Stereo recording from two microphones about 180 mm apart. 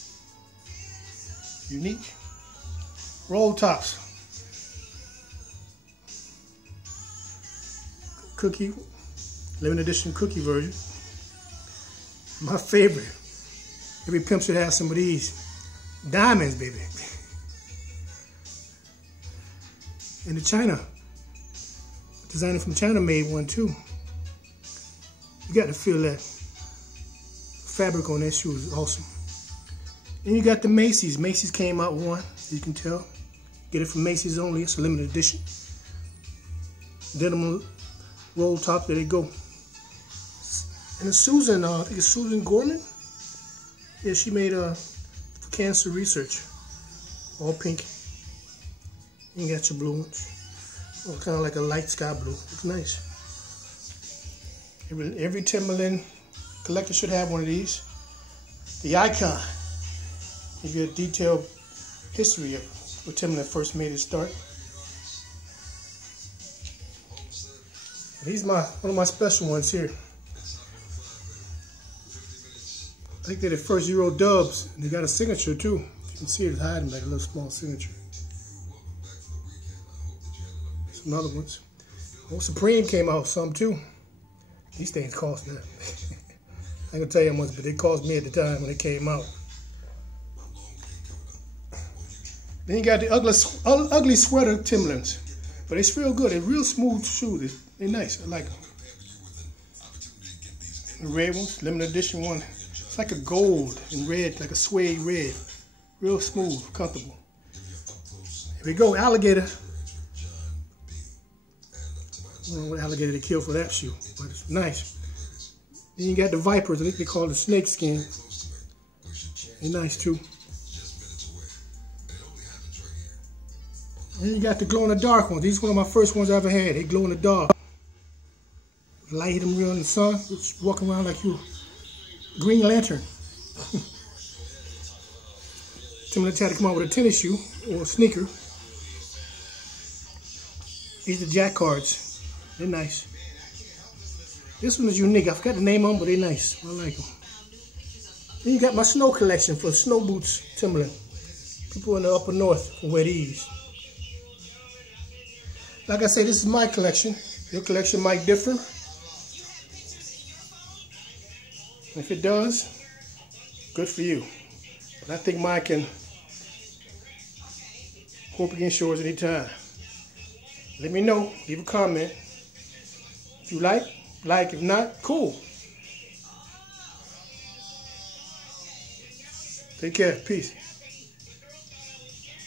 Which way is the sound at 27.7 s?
15° left (ahead or behind).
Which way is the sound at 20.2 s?
10° left (ahead or behind).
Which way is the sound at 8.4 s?
10° left (ahead or behind).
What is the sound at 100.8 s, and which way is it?
Speech, 5° left (ahead or behind).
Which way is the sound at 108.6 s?
15° left (ahead or behind).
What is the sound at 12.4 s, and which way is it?
Speech, 15° left (ahead or behind).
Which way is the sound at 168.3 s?
5° left (ahead or behind).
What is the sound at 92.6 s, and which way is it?
Speech, 5° left (ahead or behind).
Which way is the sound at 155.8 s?
20° left (ahead or behind).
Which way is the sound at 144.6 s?
10° left (ahead or behind).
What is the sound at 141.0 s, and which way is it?
Speech, 10° left (ahead or behind).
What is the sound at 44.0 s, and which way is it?
Speech, 15° left (ahead or behind).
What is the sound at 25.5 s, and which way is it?
Speech, 15° left (ahead or behind).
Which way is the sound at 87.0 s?
20° left (ahead or behind).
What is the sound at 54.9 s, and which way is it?
Speech, 10° left (ahead or behind).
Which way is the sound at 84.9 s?
20° left (ahead or behind).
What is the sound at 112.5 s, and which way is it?
Speech, 15° left (ahead or behind).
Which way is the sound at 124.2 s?
15° left (ahead or behind).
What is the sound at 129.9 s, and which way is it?
Speech, 15° left (ahead or behind).